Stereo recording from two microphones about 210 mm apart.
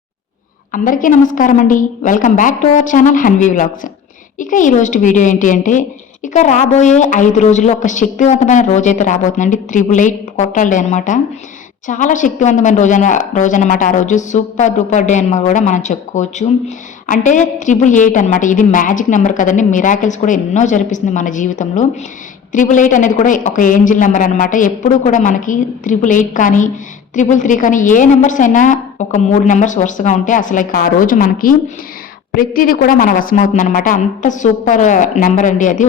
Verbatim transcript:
అందరికీ నమస్కారం అండి. Welcome back to our channel Hanvi vlogs. ఇక ఈ రోజు వీడియో ఏంటి అంటే, ఇక రాబోయే ఐదు రోజుల్లో ఒక శక్తివంతమైన రోజైతే రాబోతుందండి. త్రిబుల్ ఎయిట్ పోర్టల్ డే అనమాట. చాలా శక్తివంతమైన రోజు రోజు అనమాట. ఆ రోజు సూపర్ డూపర్ డే అని కూడా మనం చెప్పుకోవచ్చు. అంటే త్రిబుల్ ఎయిట్ అనమాట. ఇది మ్యాజిక్ నెంబర్ కదండి. మిరాకిల్స్ కూడా ఎన్నో జరిపిస్తుంది మన జీవితంలో. త్రిబుల్ ఎయిట్ అనేది కూడా ఒక ఏంజిల్ నెంబర్ అనమాట. ఎప్పుడు కూడా మనకి త్రిబుల్ ఎయిట్ కానీ త్రిబుల్ త్రీ కానీ ఏ నెంబర్స్ అయినా ఒక మూడు నెంబర్స్ వరుసగా ఉంటే అసలు ఆ రోజు మనకి ప్రతిదీ కూడా మన వశమవుతుంది అనమాట. అంత సూపర్ నెంబర్ అండి అది.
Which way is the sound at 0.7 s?
40° left (ahead or behind).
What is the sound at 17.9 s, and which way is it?
A woman's voice, 35° left (ahead or behind).